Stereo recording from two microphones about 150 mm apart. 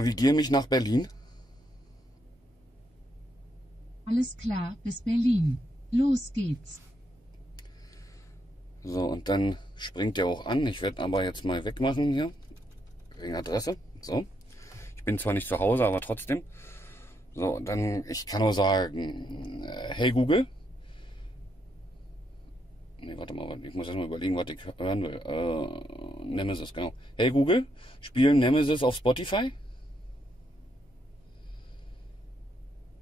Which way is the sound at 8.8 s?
25° left (ahead or behind).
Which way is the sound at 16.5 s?
15° left (ahead or behind).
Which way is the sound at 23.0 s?
35° left (ahead or behind).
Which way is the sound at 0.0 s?
25° left (ahead or behind).